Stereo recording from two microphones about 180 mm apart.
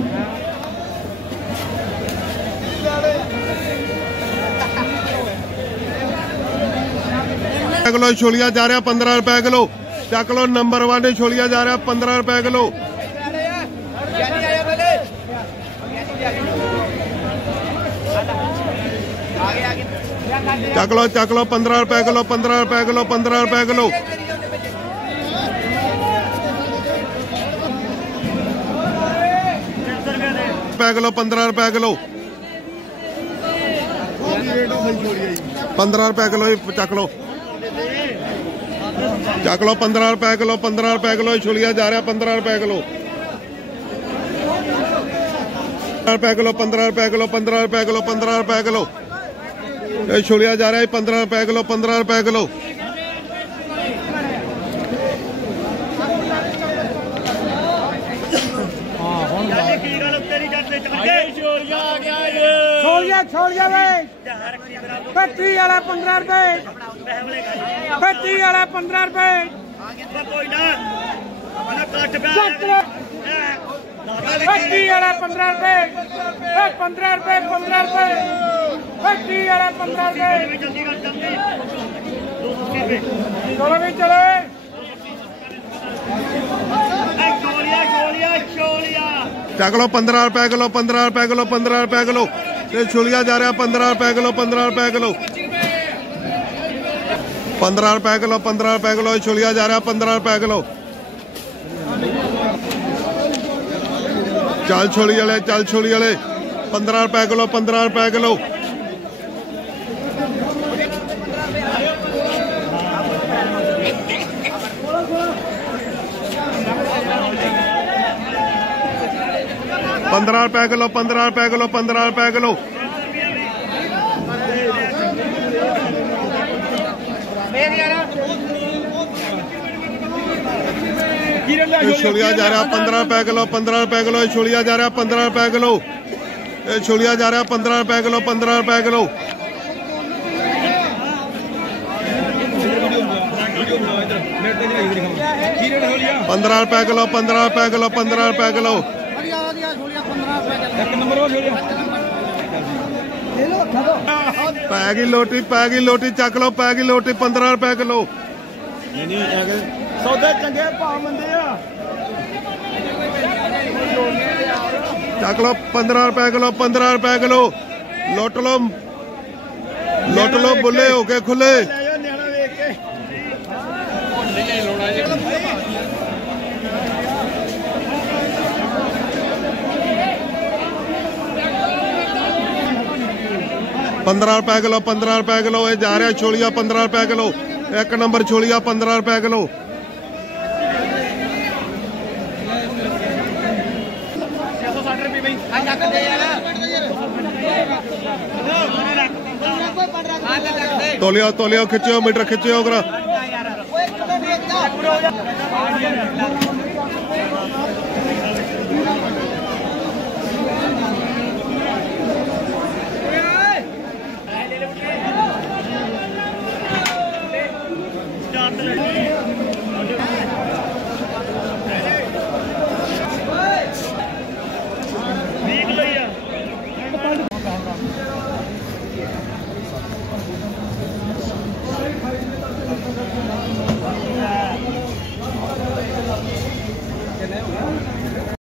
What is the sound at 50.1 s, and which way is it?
Speech, 5° right (ahead or behind).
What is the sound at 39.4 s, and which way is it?
Speech, 5° right (ahead or behind).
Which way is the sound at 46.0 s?
10° right (ahead or behind).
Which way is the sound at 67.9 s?
15° left (ahead or behind).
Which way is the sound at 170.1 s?
5° right (ahead or behind).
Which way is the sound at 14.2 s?
5° left (ahead or behind).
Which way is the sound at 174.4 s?
Centre (ahead or behind).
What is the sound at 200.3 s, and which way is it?
Speech, 5° right (ahead or behind).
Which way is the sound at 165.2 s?
10° right (ahead or behind).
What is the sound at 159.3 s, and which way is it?
Speech, 30° right (ahead or behind).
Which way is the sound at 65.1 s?
15° left (ahead or behind).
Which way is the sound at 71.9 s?
90° right.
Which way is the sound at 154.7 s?
5° right (ahead or behind).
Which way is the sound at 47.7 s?
5° right (ahead or behind).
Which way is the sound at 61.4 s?
45° right (ahead or behind).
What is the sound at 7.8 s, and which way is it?
A man's voice, centre (ahead or behind).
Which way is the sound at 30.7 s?
5° right (ahead or behind).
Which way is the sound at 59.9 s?
75° right (ahead or behind).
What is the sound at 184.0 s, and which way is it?
A man's voice, 5° right (ahead or behind).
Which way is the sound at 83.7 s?
10° left (ahead or behind).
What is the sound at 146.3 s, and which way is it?
Speech, 5° right (ahead or behind).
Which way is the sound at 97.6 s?
5° right (ahead or behind).